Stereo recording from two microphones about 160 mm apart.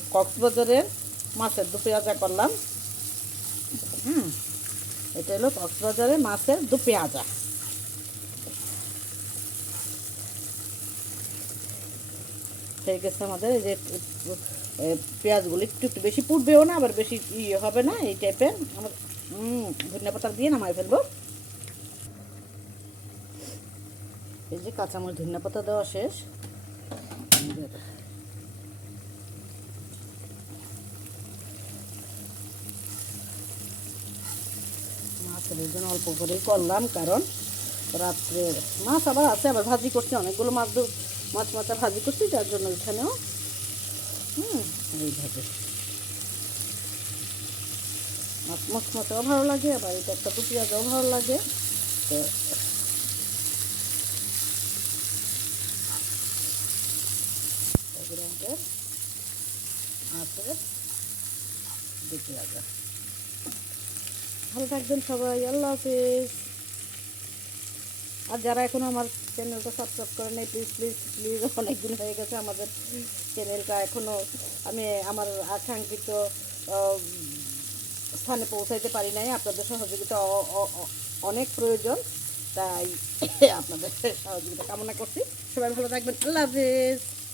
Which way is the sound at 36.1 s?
20° right (ahead or behind).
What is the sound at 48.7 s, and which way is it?
Speech, 20° right (ahead or behind).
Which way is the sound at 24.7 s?
15° right (ahead or behind).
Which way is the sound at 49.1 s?
10° right (ahead or behind).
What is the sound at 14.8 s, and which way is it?
Speech, 15° right (ahead or behind).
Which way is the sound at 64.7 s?
5° right (ahead or behind).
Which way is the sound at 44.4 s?
20° right (ahead or behind).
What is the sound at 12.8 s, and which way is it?
Sizzle, 5° right (ahead or behind).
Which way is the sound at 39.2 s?
10° right (ahead or behind).